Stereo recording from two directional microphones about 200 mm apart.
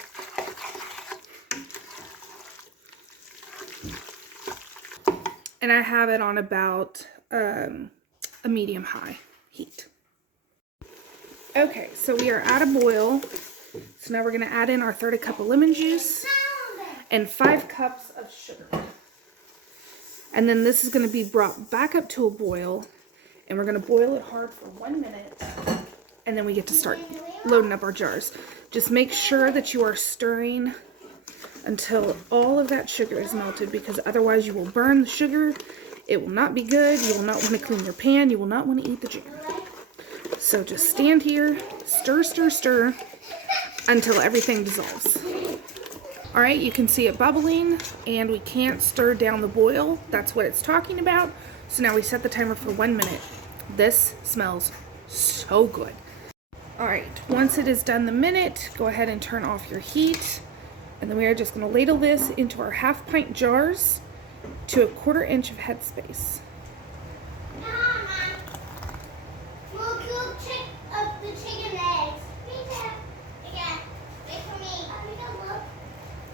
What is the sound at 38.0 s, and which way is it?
Speech, 65° right (ahead or behind).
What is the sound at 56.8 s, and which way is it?
Speech, 40° right (ahead or behind).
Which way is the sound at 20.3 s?
60° right (ahead or behind).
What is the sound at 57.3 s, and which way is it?
A woman's voice, 60° right (ahead or behind).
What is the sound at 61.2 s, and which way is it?
A woman's voice, 60° right (ahead or behind).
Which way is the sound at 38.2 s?
60° right (ahead or behind).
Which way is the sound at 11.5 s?
65° right (ahead or behind).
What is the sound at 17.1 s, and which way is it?
Speech, 60° right (ahead or behind).